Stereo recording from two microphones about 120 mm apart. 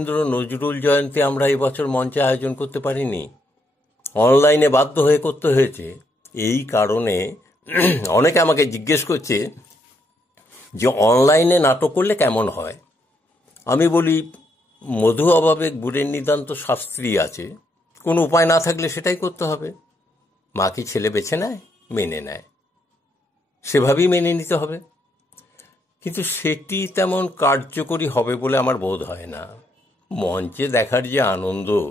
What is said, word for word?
নজরুল জয়ন্তী আমরা এবছর মঞ্চে আয়োজন করতে পারিনি, অনলাইনে বাধ্য হয়ে করতে হয়েছে। এই কারণে অনেকে আমাকে জিজ্ঞেস করছে যে অনলাইনে নাটক করলে কেমন হয়। আমি বলি, মধু অভাবে গুড়ের নিতান্ত শাস্ত্রী আছে, কোনো উপায় না থাকলে সেটাই করতে হবে। মা কি ছেলে বেছে নেয়? মেনে নেয়, সেভাবেই মেনে নিতে হবে। কিন্তু সেটি তেমন কার্যকরী হবে বলে আমার বোধ হয় না। মঞ্চে দেখার যে আনন্দ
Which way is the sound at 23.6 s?
20° left (ahead or behind).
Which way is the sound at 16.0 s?
15° left (ahead or behind).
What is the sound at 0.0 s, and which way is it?
A man's voice, 15° left (ahead or behind).